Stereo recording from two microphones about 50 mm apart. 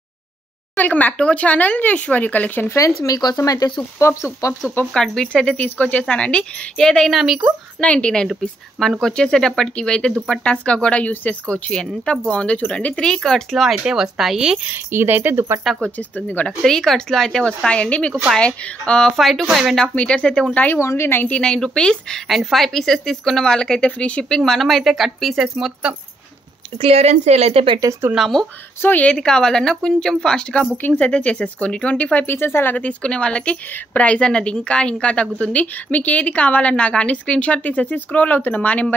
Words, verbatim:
Welcome back to our channel జైశ్వర్య collection. Friends, మీకోసం అయితే super super super cut beats అయితే తీసుకొచ్చేసానండి. ఏదైనా మీకు నైంటీ నైన్ రూపీస్. మనకు వచ్చేసేటప్పటికి ఇవైతే దుపట్టాస్గా కూడా యూస్ చేసుకోవచ్చు. ఎంత బాగుందో చూడండి. త్రీ కట్స్లో అయితే వస్తాయి. ఇదైతే దుపట్టాకు వచ్చేస్తుంది కూడా. త్రీ కట్స్లో అయితే వస్తాయండి. మీకు five five to five and half metres అయితే ఉంటాయి. Only ninety nine rupees. And five pieces తీసుకున్న వాళ్ళకైతే ఫ్రీ షిప్పింగ్. మనమైతే కట్ పీసెస్ మొత్తం క్లియరెన్స్ సేల్ అయితే పెట్టేస్తున్నాము. సో ఏది కావాలన్నా కొంచెం ఫాస్ట్గా బుకింగ్స్ అయితే చేసేసుకోండి. ట్వంటీ ఫైవ్ పీసెస్ అలాగ తీసుకునే వాళ్ళకి ప్రైస్ అన్నది ఇంకా ఇంకా తగ్గుతుంది. మీకు ఏది కావాలన్నా కానీ స్క్రీన్ షాట్ తీసేసి స్క్రోల్ అవుతున్న మా నెంబర్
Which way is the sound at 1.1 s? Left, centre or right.
Left.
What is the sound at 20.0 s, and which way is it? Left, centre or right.
A woman's voice, left.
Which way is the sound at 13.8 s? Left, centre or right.
Centre.